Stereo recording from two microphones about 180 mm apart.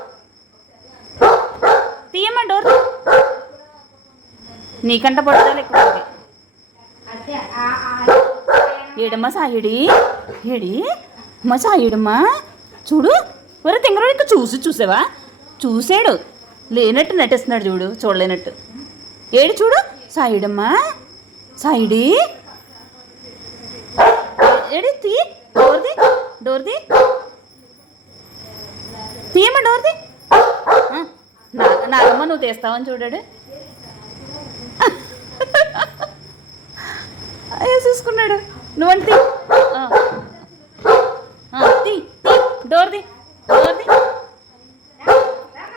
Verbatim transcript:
తీయమ్మా door. నీకంట పడుదల ఎక్కువ ఏడమ్మా సాయిడి AD అమ్మా సాయిడమ్మా చూడు. ఒరే తింగరోడు ఇంకా చూసి చూసావా? చూసాడు లేనట్టు నటిస్తున్నాడు చూడు, చూడలేనట్టు. ఏడు చూడు సాయిడమ్మా సాయిడి ఏడి తీ డోర్ది డోర్ది తీయమ్మా డోర్ది. నాగమ్మ నువ్వు తీస్తావని చూడాడు. వేసేసుకున్నాడు. నువ్వంటే తీ తీ డోర్ది డోర్ది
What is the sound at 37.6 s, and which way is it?
Speech, 20° right (ahead or behind).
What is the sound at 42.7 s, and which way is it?
Dog, 5° right (ahead or behind).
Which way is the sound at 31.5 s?
15° right (ahead or behind).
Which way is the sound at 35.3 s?
25° right (ahead or behind).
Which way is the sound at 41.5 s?
25° right (ahead or behind).